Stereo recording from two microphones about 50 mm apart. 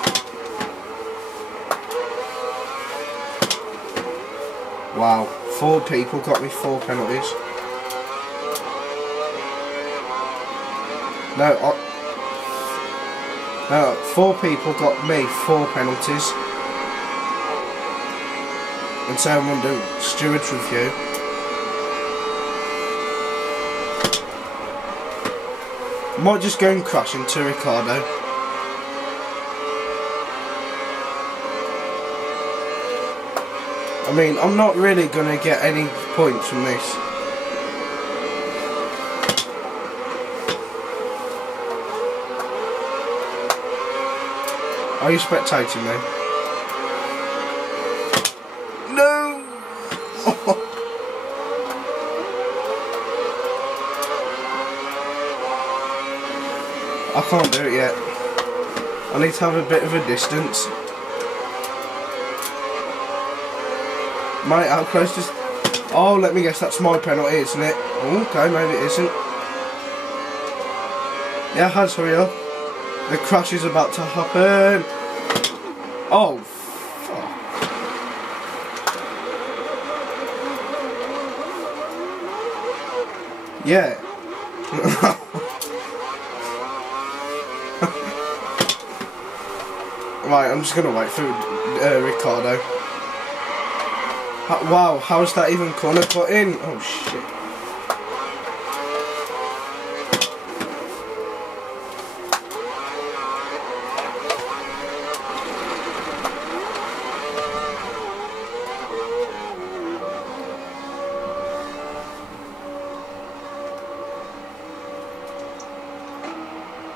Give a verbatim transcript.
Wow, four people got me four penalties. No, I, no, four people got me four penalties. And so I'm going to do Stewards review. Might just go and crash into Ricardo. I mean, I'm not really going to get any points from this. Are you spectating me? No! I can't do it yet. I need to have a bit of a distance. Mate, how close is... Oh, let me guess, that's my penalty, isn't it? Okay, maybe it isn't. Yeah, has, hurry up. The crash is about to happen. Oh, fuck. Yeah. Right, I'm just gonna wait for uh, Ricardo. How, wow, how's that even corner put in? Oh shit.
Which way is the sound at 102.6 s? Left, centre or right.
Centre.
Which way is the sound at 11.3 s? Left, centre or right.
Centre.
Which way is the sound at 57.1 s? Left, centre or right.
Centre.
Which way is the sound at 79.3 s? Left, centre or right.
Centre.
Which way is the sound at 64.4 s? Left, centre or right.
Centre.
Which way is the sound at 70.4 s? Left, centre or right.
Centre.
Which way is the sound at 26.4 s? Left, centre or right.
Centre.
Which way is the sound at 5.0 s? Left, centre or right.
Centre.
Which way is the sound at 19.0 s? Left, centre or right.
Centre.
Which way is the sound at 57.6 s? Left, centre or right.
Centre.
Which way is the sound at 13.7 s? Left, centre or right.
Centre.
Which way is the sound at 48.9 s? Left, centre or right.
Centre.